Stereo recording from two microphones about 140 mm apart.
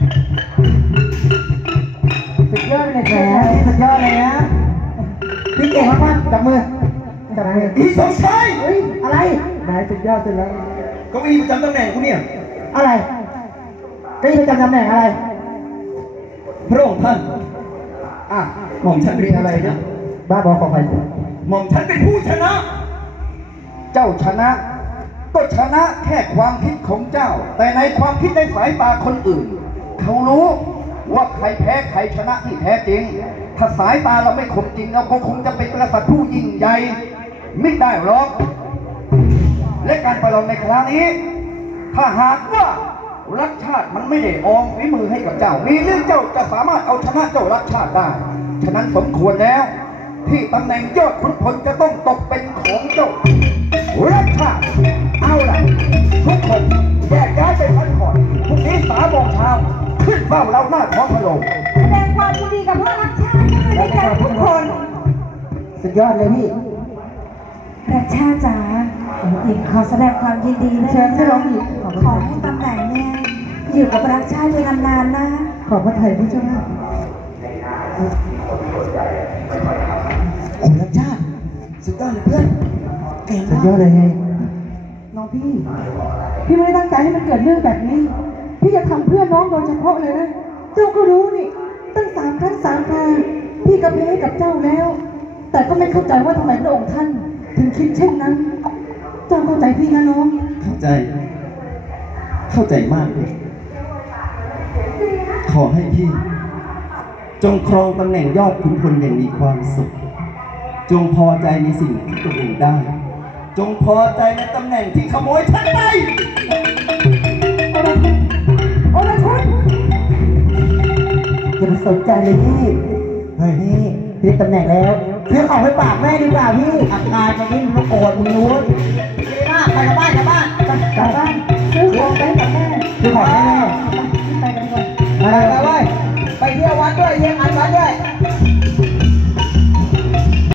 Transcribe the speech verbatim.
สุดยอดเลยครับสุดยอดเลยนะพี่เก่งมากๆจับมือจับมืออีสองชายเฮ้ยอะไรนายสุดยอดสุดแล้วเก้าอี้ประจำตำแหน่งกูเนี่ยอะไรเก้าอี้ประจำตำแหน่งอะไรพระองค์ท่านอ่ะหม่อมฉันเป็นอะไรเนี่ยบ้าบอของใครหม่อมฉันเป็นผู้ชนะเจ้าชนะก็ชนะแค่ความคิดของเจ้าแต่ในความคิดในสายตาคนอื่นเขารู้ว่าใครแพ้ใครชนะที่แท้จริงถ้าสายตาเราไม่คมจริงเราคงจะเป็นกษัตริย์ผู้ยิ่งใหญ่ไม่ได้หรอกและการประลองในครั้งนี้ถ้าหากว่ารักชาติมันไม่ได้ออมฝีมือให้กับเจ้ามีเรื่องเจ้าจะสามารถเอาชนะเจ้ารักชาติได้ฉะนั้นสมควรแล้วที่ตำแหน่งยอดขุนพลจะต้องตกเป็นของเจ้ารักชาติเอาล่ะทุกคนแยกย้ายไปพักผ่อนพรุ่งนี้สามโมงเช้าขึ้นเฝ้าเราหน้าท้องพระโรงแสดงความยินดีกับพ่อรักชาติด้วยกันทุกคนสุดยอดเลยพี่รักชาติจ๋าหญิงขอแสดงความยินดีด้วยนะขอให้ตำแหน่งเนี่ยอยู่กับรักชาติไปนานๆนะขอพระไทยพระเจ้าคุณรักชาติสุดยอดเลยเพื่อนเก่งสุดยอดเลยไงน้องพี่พี่ไม่ได้ตั้งใจให้มันเกิดเรื่องแบบนี้พี่จะทำเพื่อน้องโดยเฉพาะเลยนะเจ้าก็รู้นี่ตั้งสามครั้งสามคราพี่ก็แพ้กับเจ้าแล้วแต่ก็ไม่เข้าใจว่าทำไมพระองค์ท่านถึงคิดเช่นนั้นเจ้าเข้าใจพี่นะน้องเข้าใจเข้าใจมากเลยขอให้พี่จงครองตำแหน่งยอดขุนพลอย่างมีความสุขจงพอใจในสิ่งที่ตัวเองได้จงพอใจในตำแหน่งที่ขโมยฉันไปโอ้ละคุณอย่าไปสนใจเลยพี่เฮ้ยนี่พี่ตำแหน่งแล้วพี่ขอไปปากแม่ดีกว่าพี่อักงานจะยิ่งโกรธมึงรู้ดีมากไปกับบ้านกับบ้านกับบ้านซื้อของไปกับแม่ซื้อของให้แม่ไปกันก่อนอะไรไปเว้ยไปเที่ยววัดด้วยเที่ยวงานวัดด้วย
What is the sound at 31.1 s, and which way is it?
A man's voice, 35° left (ahead or behind).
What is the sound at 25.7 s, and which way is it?
Speech, 20° left (ahead or behind).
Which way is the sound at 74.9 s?
45° left (ahead or behind).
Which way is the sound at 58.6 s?
50° left (ahead or behind).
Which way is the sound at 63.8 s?
45° left (ahead or behind).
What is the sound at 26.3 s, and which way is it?
Speech, 35° left (ahead or behind).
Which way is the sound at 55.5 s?
70° left (ahead or behind).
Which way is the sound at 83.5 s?
45° left (ahead or behind).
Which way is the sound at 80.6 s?
20° left (ahead or behind).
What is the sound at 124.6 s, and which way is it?
Speech, 45° left (ahead or behind).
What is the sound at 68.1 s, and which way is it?
Speech, 50° left (ahead or behind).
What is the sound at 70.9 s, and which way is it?
A woman's voice, 45° left (ahead or behind).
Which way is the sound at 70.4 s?
20° left (ahead or behind).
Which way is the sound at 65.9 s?
50° left (ahead or behind).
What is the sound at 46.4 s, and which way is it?
A man's voice, 40° left (ahead or behind).